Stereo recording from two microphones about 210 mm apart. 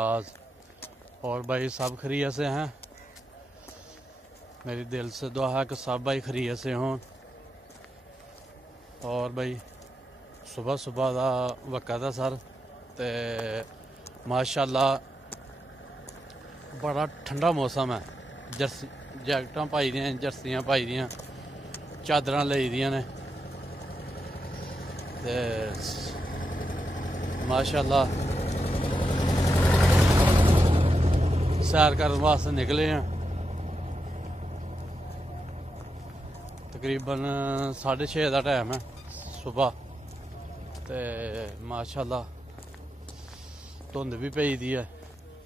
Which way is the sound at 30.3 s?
25° right (ahead or behind).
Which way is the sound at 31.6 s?
5° right (ahead or behind).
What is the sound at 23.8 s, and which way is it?
Vehicle, 45° left (ahead or behind).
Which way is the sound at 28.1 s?
30° left (ahead or behind).